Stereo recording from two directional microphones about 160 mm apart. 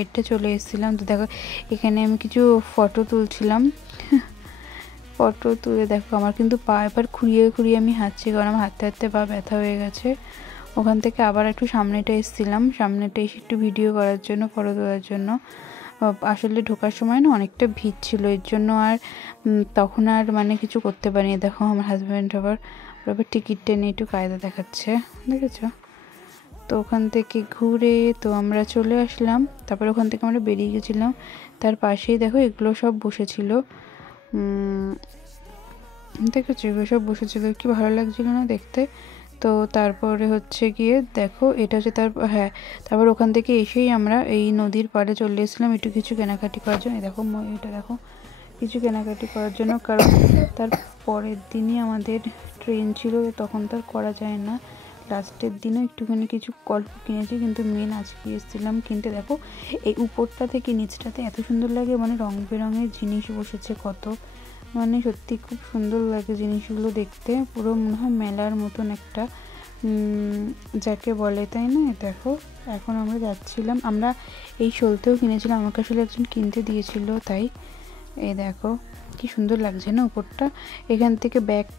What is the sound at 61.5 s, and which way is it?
Speech, 15° left (ahead or behind).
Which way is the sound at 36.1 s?
25° left (ahead or behind).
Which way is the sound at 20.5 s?
20° left (ahead or behind).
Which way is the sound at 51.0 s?
20° left (ahead or behind).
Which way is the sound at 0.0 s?
20° left (ahead or behind).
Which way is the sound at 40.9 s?
25° left (ahead or behind).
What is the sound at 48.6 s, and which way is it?
A woman's voice, 15° left (ahead or behind).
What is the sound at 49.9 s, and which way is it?
Speech, 50° left (ahead or behind).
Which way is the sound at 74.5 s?
35° left (ahead or behind).